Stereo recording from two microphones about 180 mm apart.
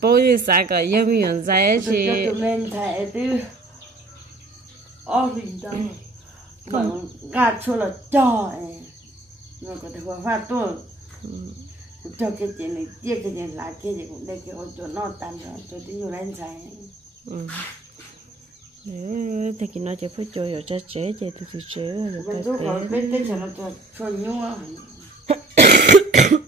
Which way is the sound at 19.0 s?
45° right (ahead or behind).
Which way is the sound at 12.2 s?
10° right (ahead or behind).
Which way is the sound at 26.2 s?
45° right (ahead or behind).